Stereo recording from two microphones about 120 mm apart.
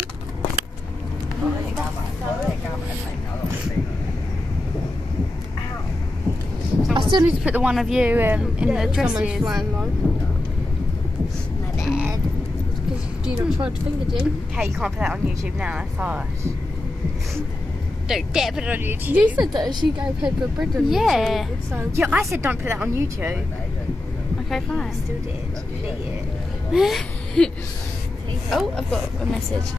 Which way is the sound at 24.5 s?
5° left (ahead or behind).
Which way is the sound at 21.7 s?
20° right (ahead or behind).